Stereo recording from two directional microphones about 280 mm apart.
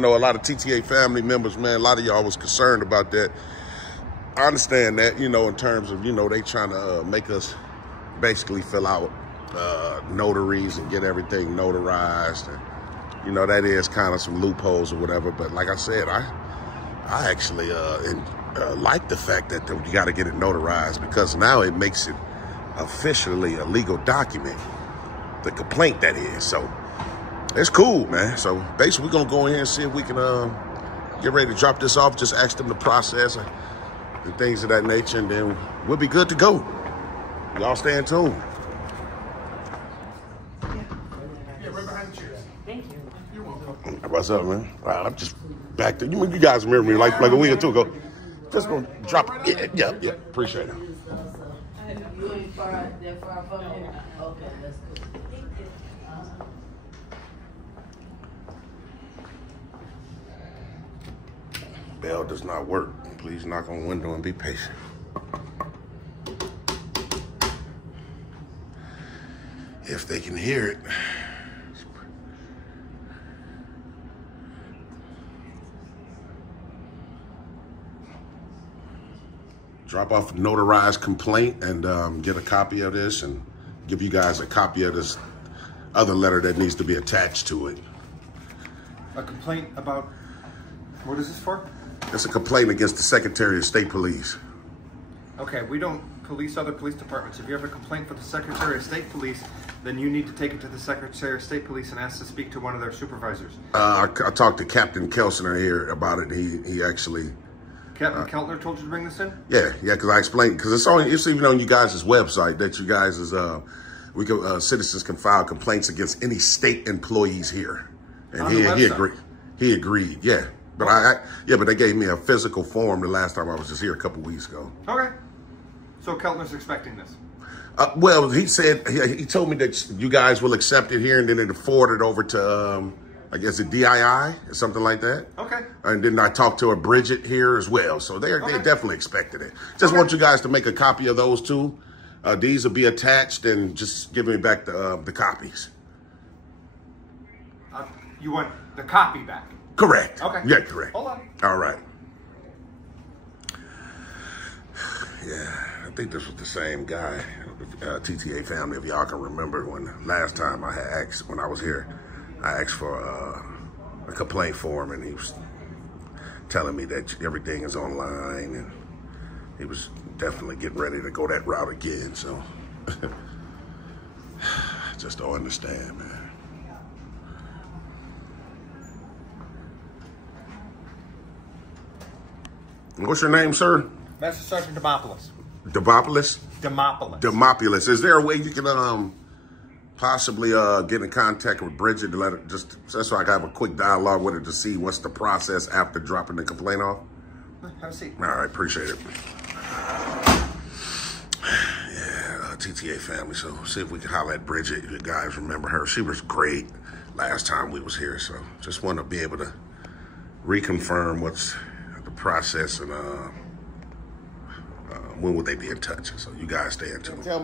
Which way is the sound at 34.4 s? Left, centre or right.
Centre.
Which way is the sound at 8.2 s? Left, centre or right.
Centre.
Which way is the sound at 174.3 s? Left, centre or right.
Left.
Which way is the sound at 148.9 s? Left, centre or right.
Centre.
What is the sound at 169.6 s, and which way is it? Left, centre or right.
A man's voice, centre.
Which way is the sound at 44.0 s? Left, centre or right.
Centre.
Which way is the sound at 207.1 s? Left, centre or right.
Centre.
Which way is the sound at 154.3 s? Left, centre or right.
Centre.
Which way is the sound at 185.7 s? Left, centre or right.
Centre.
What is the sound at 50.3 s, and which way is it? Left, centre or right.
A man's voice, right.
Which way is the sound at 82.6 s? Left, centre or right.
Left.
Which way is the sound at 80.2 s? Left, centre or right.
Left.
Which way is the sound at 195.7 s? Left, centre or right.
Centre.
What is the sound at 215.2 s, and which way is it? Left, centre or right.
Speech, centre.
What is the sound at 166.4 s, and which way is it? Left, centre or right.
A man's voice, centre.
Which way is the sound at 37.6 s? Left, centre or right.
Centre.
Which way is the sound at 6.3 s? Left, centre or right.
Centre.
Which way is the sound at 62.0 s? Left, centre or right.
Centre.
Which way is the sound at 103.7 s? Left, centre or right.
Centre.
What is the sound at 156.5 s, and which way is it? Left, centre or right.
A man's voice, centre.